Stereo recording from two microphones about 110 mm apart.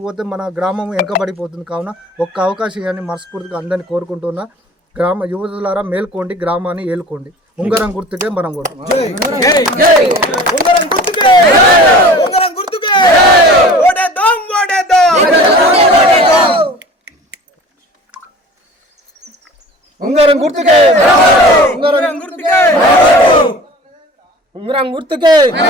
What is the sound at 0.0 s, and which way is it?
Speech, 5° right (ahead or behind).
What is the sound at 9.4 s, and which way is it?
Speech, 35° left (ahead or behind).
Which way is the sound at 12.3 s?
60° left (ahead or behind).